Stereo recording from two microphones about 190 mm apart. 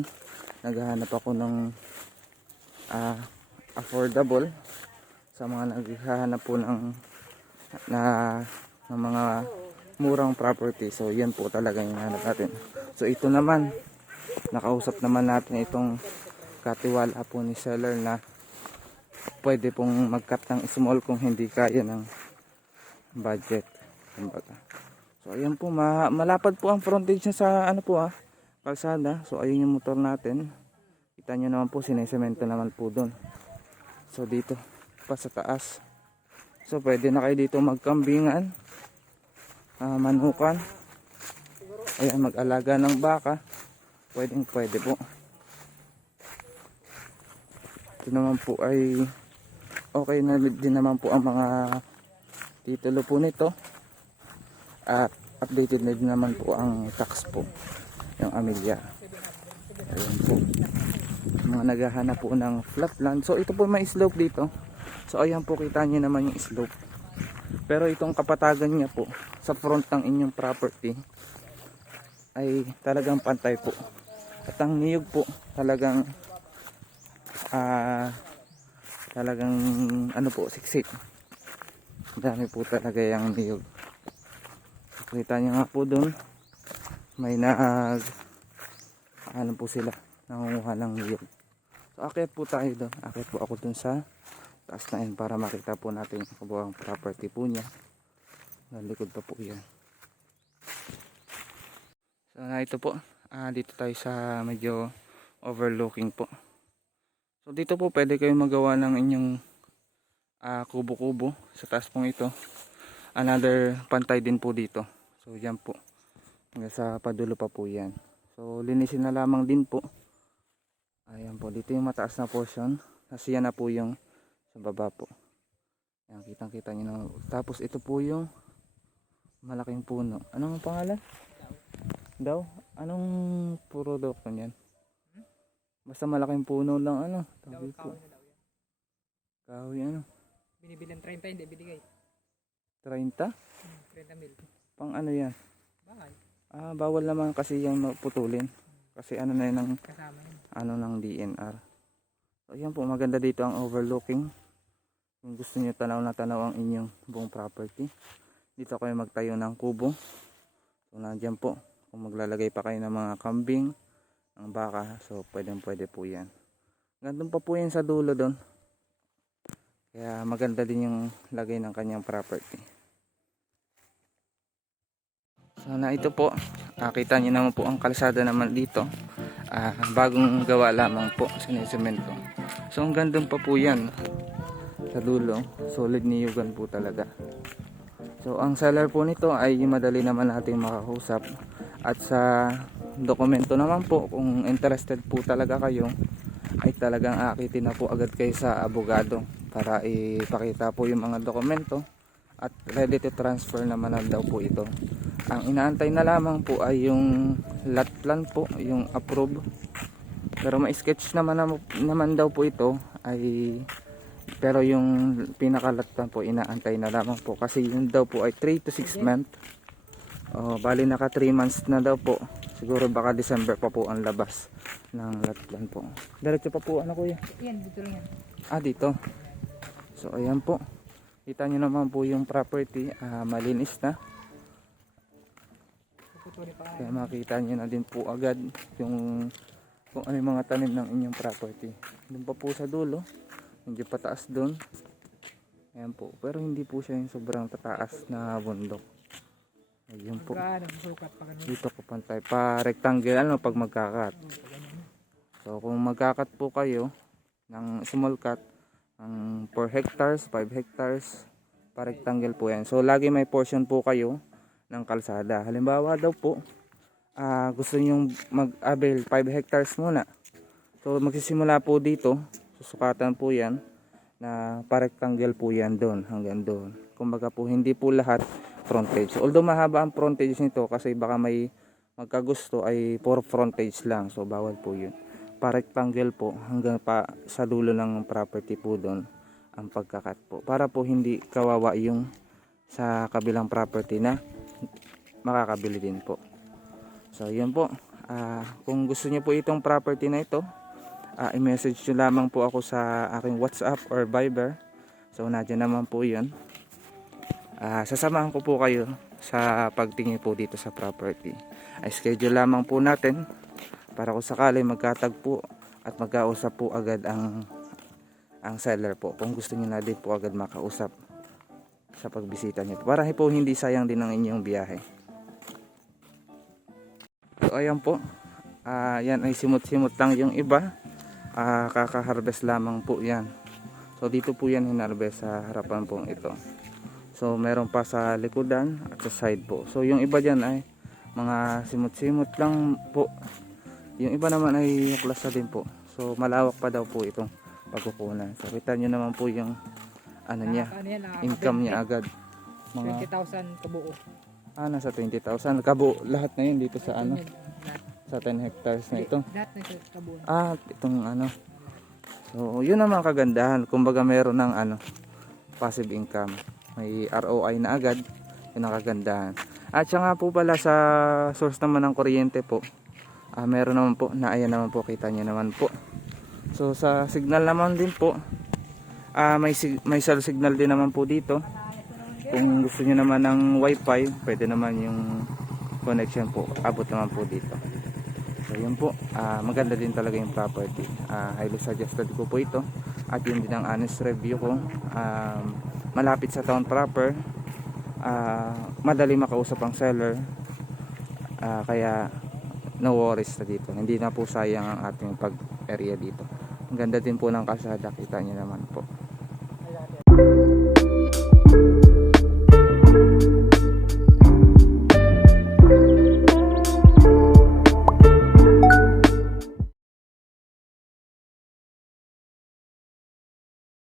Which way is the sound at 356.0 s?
25° right (ahead or behind).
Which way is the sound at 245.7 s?
5° right (ahead or behind).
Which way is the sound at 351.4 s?
5° right (ahead or behind).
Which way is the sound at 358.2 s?
25° right (ahead or behind).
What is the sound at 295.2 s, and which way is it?
Speech, 5° left (ahead or behind).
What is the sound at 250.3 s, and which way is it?
Speech, 65° left (ahead or behind).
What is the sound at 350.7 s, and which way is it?
Speech, 45° right (ahead or behind).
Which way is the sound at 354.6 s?
15° right (ahead or behind).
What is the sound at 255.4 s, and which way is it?
Speech, centre (ahead or behind).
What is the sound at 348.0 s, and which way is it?
Speech, 10° left (ahead or behind).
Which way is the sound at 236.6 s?
5° right (ahead or behind).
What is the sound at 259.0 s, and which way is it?
Speech, 5° left (ahead or behind).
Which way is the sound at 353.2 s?
45° right (ahead or behind).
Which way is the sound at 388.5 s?
5° right (ahead or behind).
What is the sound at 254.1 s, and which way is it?
Speech, 25° left (ahead or behind).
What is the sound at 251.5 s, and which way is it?
Speech, 10° right (ahead or behind).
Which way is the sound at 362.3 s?
10° right (ahead or behind).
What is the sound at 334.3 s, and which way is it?
Speech, centre (ahead or behind).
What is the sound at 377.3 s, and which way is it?
Speech, centre (ahead or behind).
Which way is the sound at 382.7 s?
10° left (ahead or behind).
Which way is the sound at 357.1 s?
55° right (ahead or behind).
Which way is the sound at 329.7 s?
Centre (ahead or behind).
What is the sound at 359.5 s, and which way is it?
Speech, 5° right (ahead or behind).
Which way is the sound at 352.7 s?
25° right (ahead or behind).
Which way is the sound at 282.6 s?
Centre (ahead or behind).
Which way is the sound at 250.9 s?
75° left (ahead or behind).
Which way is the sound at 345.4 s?
5° right (ahead or behind).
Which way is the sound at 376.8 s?
20° right (ahead or behind).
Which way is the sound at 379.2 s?
Centre (ahead or behind).